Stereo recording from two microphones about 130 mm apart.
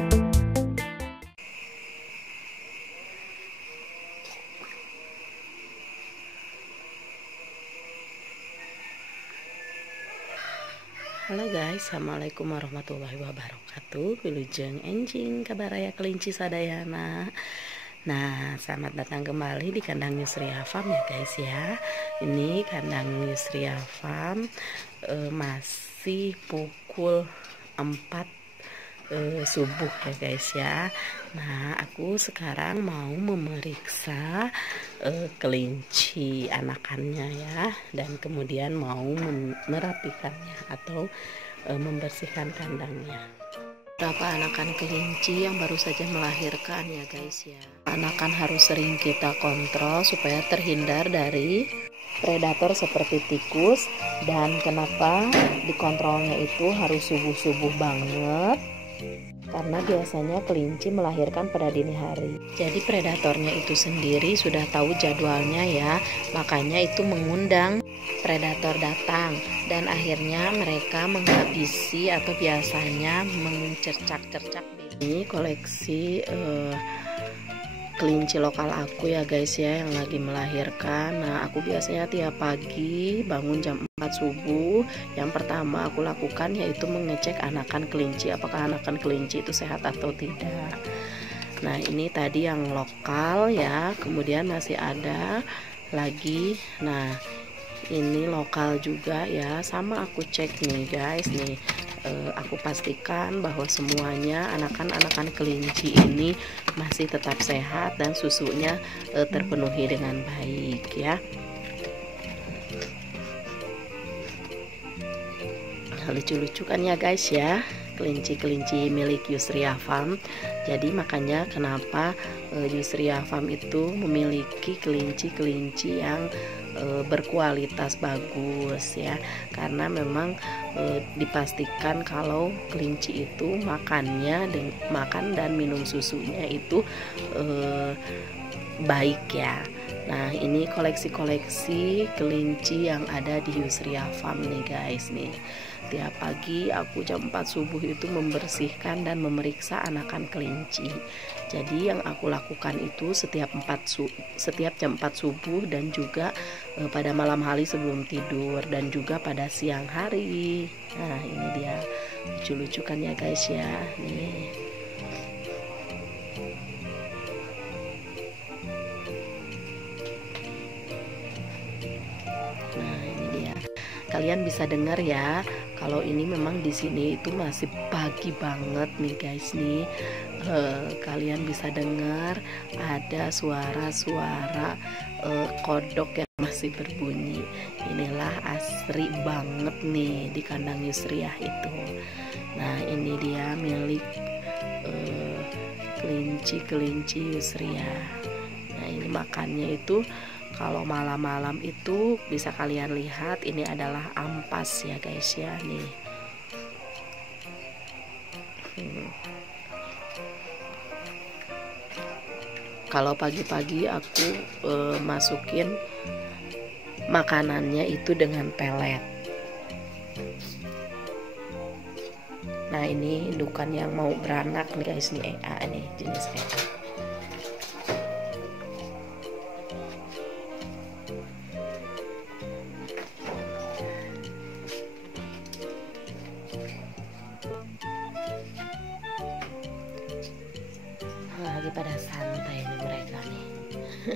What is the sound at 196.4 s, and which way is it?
Speech, centre (ahead or behind).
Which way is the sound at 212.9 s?
Centre (ahead or behind).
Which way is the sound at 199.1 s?
Centre (ahead or behind).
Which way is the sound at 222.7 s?
Centre (ahead or behind).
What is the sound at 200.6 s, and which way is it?
Music, 5° left (ahead or behind).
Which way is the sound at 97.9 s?
Centre (ahead or behind).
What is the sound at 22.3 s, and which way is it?
Speech, 10° right (ahead or behind).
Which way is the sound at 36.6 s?
25° left (ahead or behind).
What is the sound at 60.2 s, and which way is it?
Speech, 5° left (ahead or behind).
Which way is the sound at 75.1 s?
5° right (ahead or behind).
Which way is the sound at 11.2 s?
Centre (ahead or behind).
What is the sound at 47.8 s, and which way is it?
Speech, 10° right (ahead or behind).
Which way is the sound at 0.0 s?
Centre (ahead or behind).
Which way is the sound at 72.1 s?
5° left (ahead or behind).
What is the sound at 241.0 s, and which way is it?
Music, centre (ahead or behind).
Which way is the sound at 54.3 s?
10° left (ahead or behind).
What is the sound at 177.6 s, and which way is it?
Speech, centre (ahead or behind).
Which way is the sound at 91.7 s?
Centre (ahead or behind).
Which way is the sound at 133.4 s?
Centre (ahead or behind).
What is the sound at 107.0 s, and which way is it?
Speech, centre (ahead or behind).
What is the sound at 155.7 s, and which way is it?
Speech, 5° right (ahead or behind).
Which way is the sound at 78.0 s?
Centre (ahead or behind).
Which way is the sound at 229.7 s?
Centre (ahead or behind).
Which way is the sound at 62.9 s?
5° right (ahead or behind).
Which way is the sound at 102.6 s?
5° right (ahead or behind).